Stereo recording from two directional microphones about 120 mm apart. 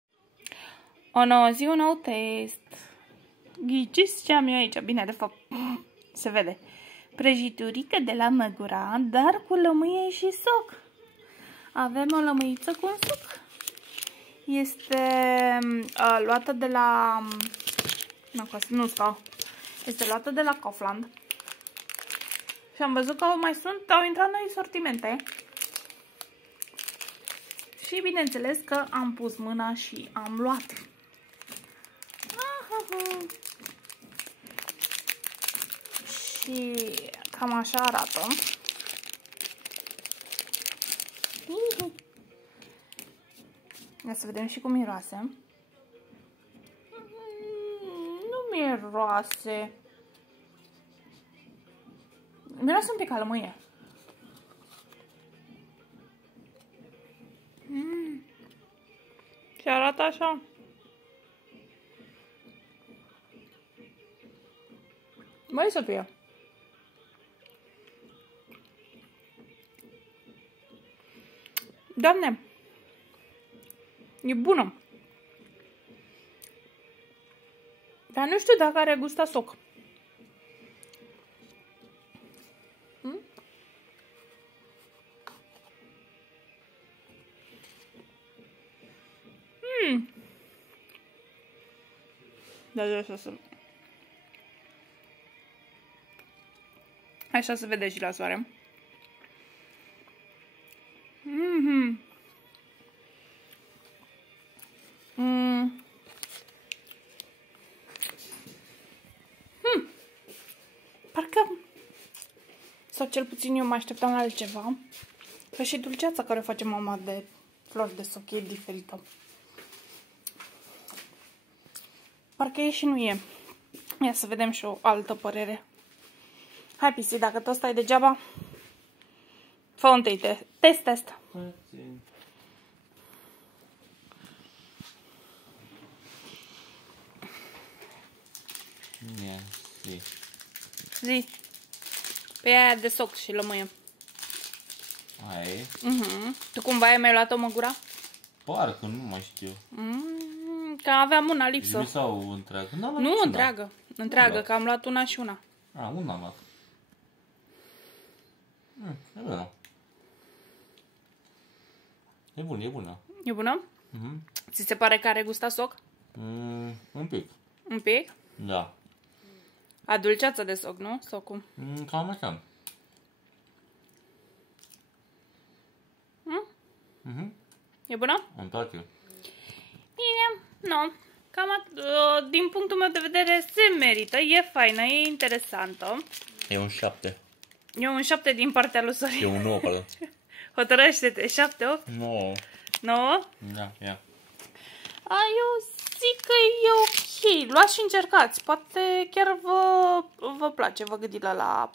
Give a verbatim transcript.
O no, zi un nou test. Ghiciți ce am eu aici? Bine, de fapt, se vede. Prăjiturică de la Măgura, dar cu lămâie și suc. Avem o lămâiță cu un suc. Este uh, luată de la... Nu, nu stau. Este luată de la Kaufland. Și am văzut că mai sunt, au intrat noi sortimente. Și bineînțeles că am pus mâna și am luat. Și cam așa arată. Ia să vedem și cum miroase. Nu miroase. Miroase un pic ca lămâie. Mm. Și arată așa. Băi să fie. Doamne, e bună. Dar nu știu dacă are gust a soc. Hmm? Hmm. Da, de așa să... Așa se vede și la soare. Mm-hmm. Mm. Hmm. Parcă, sau cel puțin eu mă așteptam la altceva. Că și dulceața care face mama de flori de soc e diferită. Parcă e și nu e. Ia să vedem și o altă părere. Hai, Pisi, dacă tot stai degeaba, fă întâi te test, test. Yeah, zi. Zi. Pe aia de soc și lămâie. Aia uh-huh. Tu cumva mi-ai luat-o Măgura? Parcă, nu mai știu. Mm, că aveam una lipsă. Sau întreagă? Nu, întreagă. Întreagă, că am luat una și una. A, una am luat. Mm, e bună. E bună, e bună. E bună? Mm-hmm. Ți se pare că are gust a soc? Mm, un pic. Un pic? Da. A dulceață de soc, nu? Sau cum? Mm, cam așa. Mm? Mm-hmm. E bună? În toate. Bine, nu. Cam uh, din punctul meu de vedere se merită, e faină, e interesantă. E un șapte. E un șapte din partea lui Sorin. E un nouă, pardon. Hotărăște-te, șapte, opt? nouă. nouă? Da, ia. A, eu zic că e ok. Luați și încercați. Poate chiar vă, vă place, vă gândiți la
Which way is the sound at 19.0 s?
Centre (ahead or behind).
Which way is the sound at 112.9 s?
15° left (ahead or behind).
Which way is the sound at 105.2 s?
20° left (ahead or behind).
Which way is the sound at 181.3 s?
10° right (ahead or behind).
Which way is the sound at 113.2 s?
Centre (ahead or behind).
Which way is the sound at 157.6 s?
40° left (ahead or behind).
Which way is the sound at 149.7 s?
30° left (ahead or behind).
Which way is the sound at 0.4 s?
10° right (ahead or behind).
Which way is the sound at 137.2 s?
25° left (ahead or behind).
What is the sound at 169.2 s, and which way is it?
Speech, 40° left (ahead or behind).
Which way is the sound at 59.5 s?
Centre (ahead or behind).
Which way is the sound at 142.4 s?
45° left (ahead or behind).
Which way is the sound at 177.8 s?
40° left (ahead or behind).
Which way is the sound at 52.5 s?
30° left (ahead or behind).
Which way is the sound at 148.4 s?
50° left (ahead or behind).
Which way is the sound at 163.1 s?
30° left (ahead or behind).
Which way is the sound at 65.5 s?
30° left (ahead or behind).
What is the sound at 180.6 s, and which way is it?
Speech, 15° left (ahead or behind).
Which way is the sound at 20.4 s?
20° left (ahead or behind).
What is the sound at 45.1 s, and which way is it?
Speech, 30° left (ahead or behind).